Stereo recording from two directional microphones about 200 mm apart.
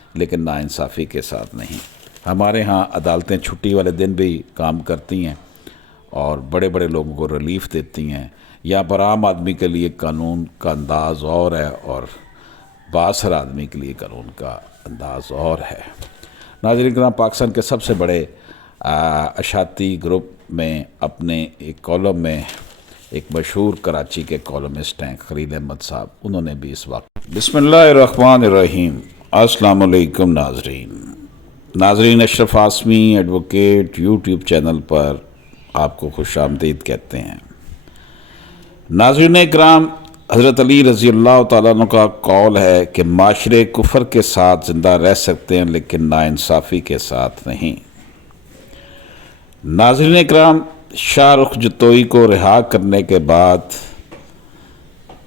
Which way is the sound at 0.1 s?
30° left (ahead or behind).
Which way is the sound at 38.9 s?
30° left (ahead or behind).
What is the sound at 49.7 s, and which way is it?
A man's voice, 35° left (ahead or behind).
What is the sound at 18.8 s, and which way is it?
Speech, 30° left (ahead or behind).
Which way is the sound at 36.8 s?
30° left (ahead or behind).